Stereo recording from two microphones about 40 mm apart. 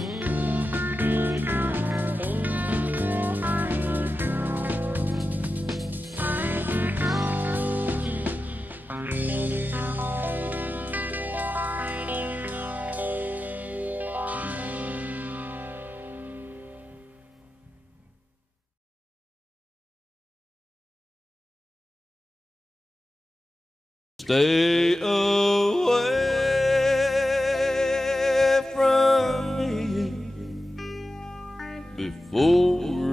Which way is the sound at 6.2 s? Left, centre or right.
Right.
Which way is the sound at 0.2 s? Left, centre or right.
Right.